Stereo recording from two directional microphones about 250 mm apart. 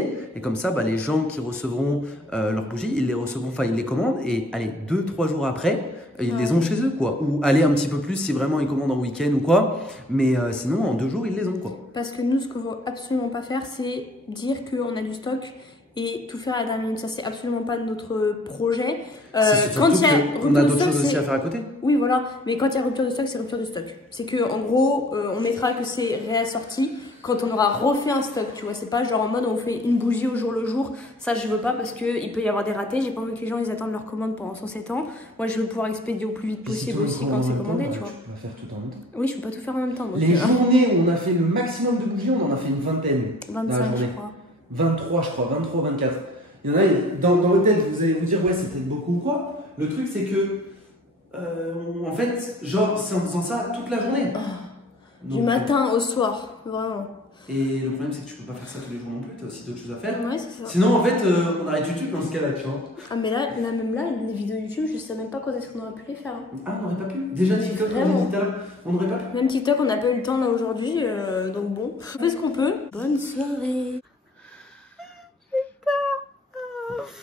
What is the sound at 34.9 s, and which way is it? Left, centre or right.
Speech, centre.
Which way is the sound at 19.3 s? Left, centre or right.
Centre.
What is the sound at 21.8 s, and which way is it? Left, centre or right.
A woman's voice, centre.